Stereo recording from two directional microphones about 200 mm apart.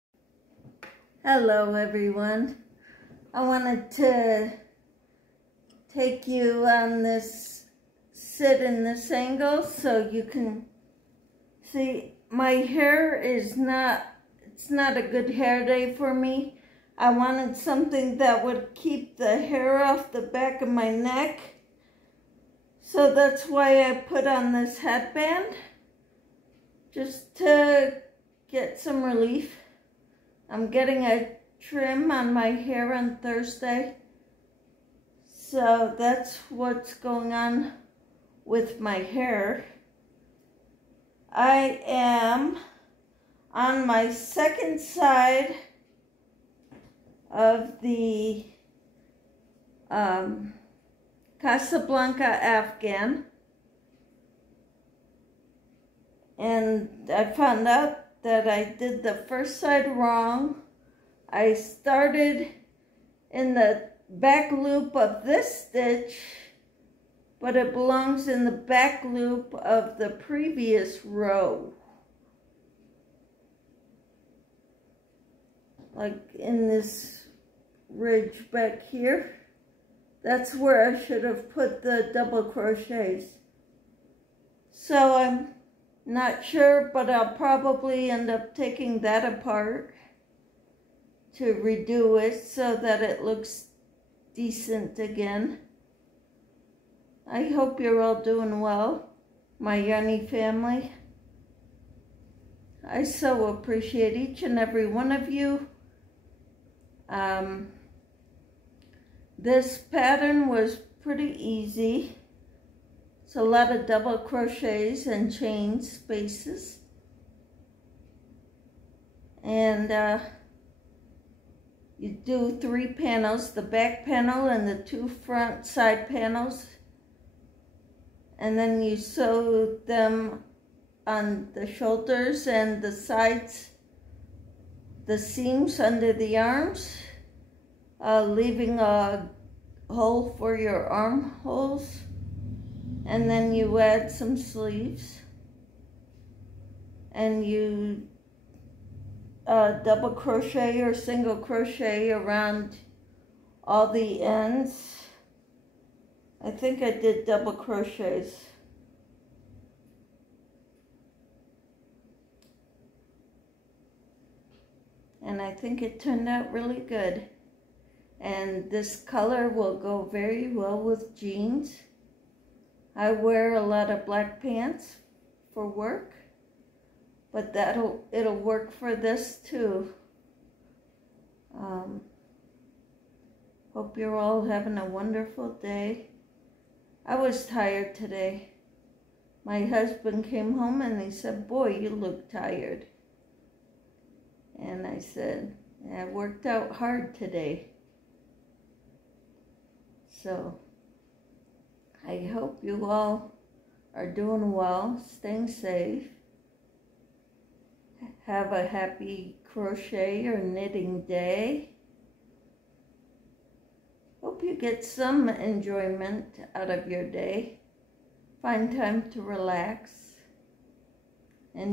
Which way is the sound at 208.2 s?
5° right (ahead or behind).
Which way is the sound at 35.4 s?
Centre (ahead or behind).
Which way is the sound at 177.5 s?
5° right (ahead or behind).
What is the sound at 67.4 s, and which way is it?
Speech, 5° right (ahead or behind).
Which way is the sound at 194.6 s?
5° right (ahead or behind).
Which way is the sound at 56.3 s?
5° right (ahead or behind).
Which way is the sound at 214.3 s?
5° right (ahead or behind).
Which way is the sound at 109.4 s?
5° right (ahead or behind).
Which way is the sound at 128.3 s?
5° right (ahead or behind).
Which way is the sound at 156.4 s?
5° right (ahead or behind).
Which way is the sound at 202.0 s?
5° right (ahead or behind).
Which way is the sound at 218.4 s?
5° right (ahead or behind).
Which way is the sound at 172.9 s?
5° right (ahead or behind).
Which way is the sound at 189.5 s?
5° right (ahead or behind).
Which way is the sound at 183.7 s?
5° right (ahead or behind).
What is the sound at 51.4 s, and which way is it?
A woman's voice, 5° right (ahead or behind).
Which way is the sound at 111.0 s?
5° right (ahead or behind).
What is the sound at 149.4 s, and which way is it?
A woman's voice, 5° right (ahead or behind).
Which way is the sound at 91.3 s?
5° right (ahead or behind).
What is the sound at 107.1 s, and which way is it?
A woman's voice, 5° right (ahead or behind).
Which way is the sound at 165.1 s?
5° right (ahead or behind).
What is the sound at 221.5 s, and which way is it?
A woman's voice, 5° right (ahead or behind).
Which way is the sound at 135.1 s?
5° right (ahead or behind).